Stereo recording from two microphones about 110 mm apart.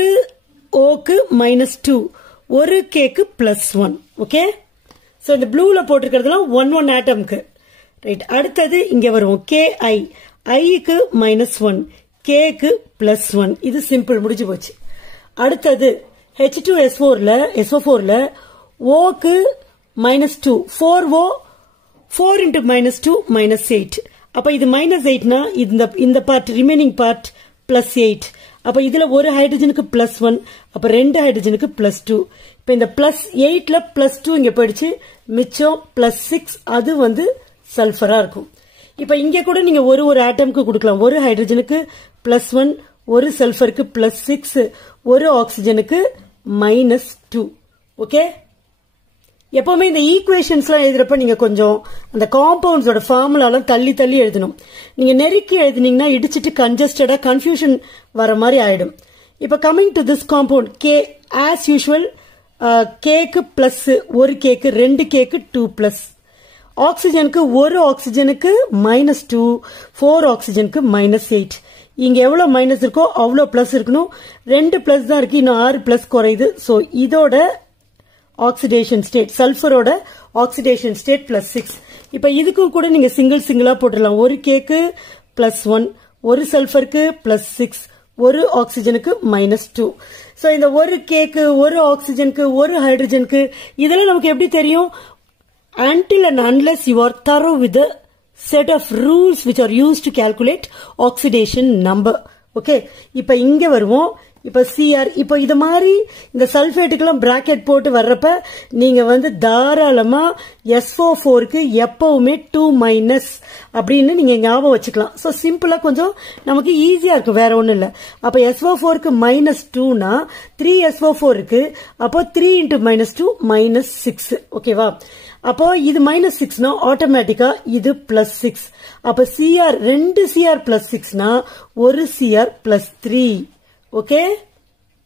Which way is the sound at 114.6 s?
20° left (ahead or behind).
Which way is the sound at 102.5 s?
30° left (ahead or behind).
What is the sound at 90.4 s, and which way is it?
A woman's voice, 35° left (ahead or behind).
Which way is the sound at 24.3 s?
90° left.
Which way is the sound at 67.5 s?
30° left (ahead or behind).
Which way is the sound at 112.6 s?
40° left (ahead or behind).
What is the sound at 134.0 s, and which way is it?
Speech, 50° left (ahead or behind).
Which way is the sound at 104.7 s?
35° left (ahead or behind).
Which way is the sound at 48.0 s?
50° left (ahead or behind).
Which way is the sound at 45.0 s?
35° left (ahead or behind).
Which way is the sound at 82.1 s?
50° left (ahead or behind).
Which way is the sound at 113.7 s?
20° left (ahead or behind).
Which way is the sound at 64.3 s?
50° left (ahead or behind).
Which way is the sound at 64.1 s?
30° left (ahead or behind).